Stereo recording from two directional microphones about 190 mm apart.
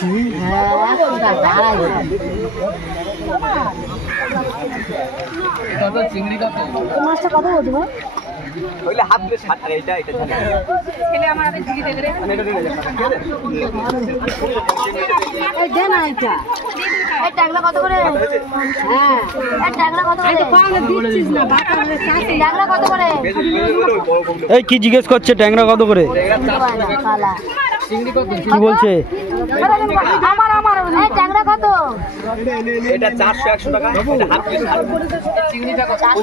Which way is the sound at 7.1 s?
30° right (ahead or behind).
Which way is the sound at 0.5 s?
20° right (ahead or behind).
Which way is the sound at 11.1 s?
40° left (ahead or behind).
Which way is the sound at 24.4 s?
Centre (ahead or behind).